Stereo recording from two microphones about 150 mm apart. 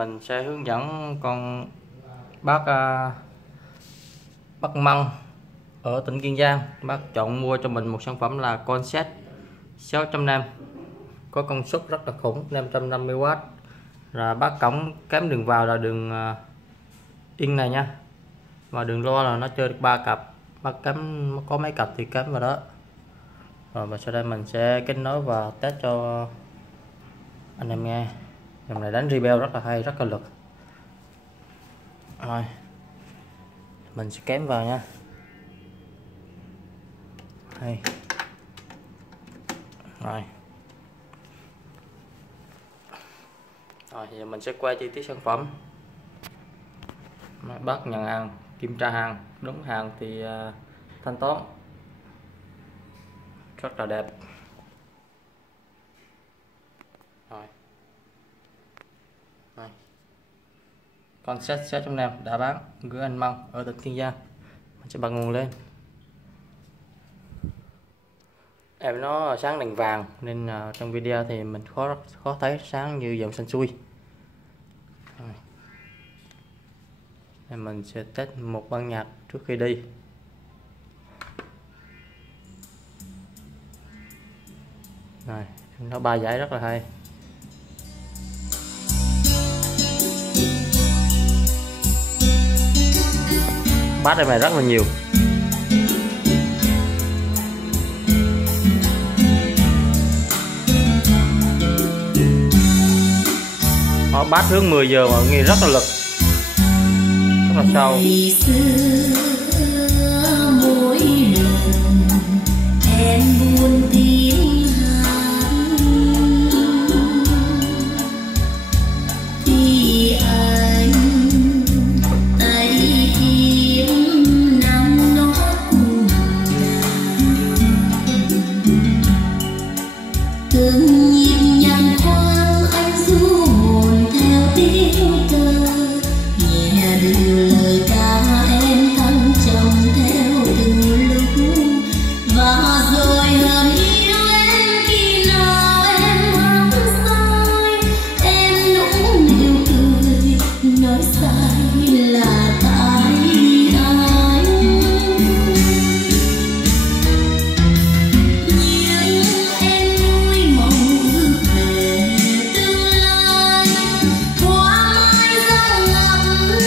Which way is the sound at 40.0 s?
Centre (ahead or behind).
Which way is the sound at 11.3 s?
20° left (ahead or behind).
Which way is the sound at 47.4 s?
5° left (ahead or behind).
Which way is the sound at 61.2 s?
5° right (ahead or behind).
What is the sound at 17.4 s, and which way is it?
Speech, 10° left (ahead or behind).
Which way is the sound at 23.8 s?
15° left (ahead or behind).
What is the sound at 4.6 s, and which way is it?
A man's voice, 5° left (ahead or behind).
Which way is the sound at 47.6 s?
Centre (ahead or behind).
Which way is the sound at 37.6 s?
10° right (ahead or behind).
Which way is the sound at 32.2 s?
5° left (ahead or behind).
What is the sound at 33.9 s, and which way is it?
Speech, 5° right (ahead or behind).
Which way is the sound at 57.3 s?
5° right (ahead or behind).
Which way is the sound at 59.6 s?
25° right (ahead or behind).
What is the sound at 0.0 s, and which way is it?
A man's voice, 5° left (ahead or behind).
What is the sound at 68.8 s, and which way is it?
Speech, 10° right (ahead or behind).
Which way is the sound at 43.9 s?
Centre (ahead or behind).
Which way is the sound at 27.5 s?
10° left (ahead or behind).